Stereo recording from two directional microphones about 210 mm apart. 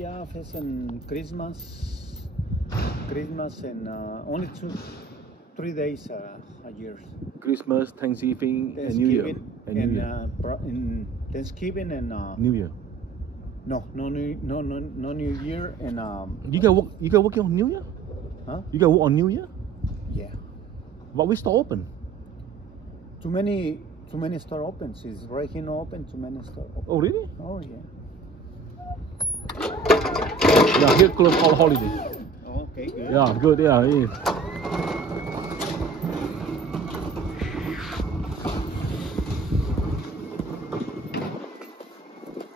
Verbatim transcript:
Yeah, face and Christmas, Christmas and uh, only two, three days uh, a year. Christmas, Thanksgiving, Thanksgiving and New Year. And, and New Year. Uh, in Thanksgiving and uh, New Year. No, no, new, no, no, no New Year and um. You guys work. You guys working on New Year? Huh? You guys work on New Year? Yeah. But we store open. Too many, too many store opens. It's right here no open. Too many store open. Oh really? Oh yeah. Yeah, here close all holiday. Okay, good. Yeah, good. Yeah, it is.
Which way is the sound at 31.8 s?
40° left (ahead or behind).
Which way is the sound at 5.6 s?
35° left (ahead or behind).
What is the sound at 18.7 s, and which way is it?
Speech, 20° right (ahead or behind).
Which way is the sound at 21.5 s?
15° right (ahead or behind).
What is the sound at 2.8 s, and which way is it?
Speech, 50° left (ahead or behind).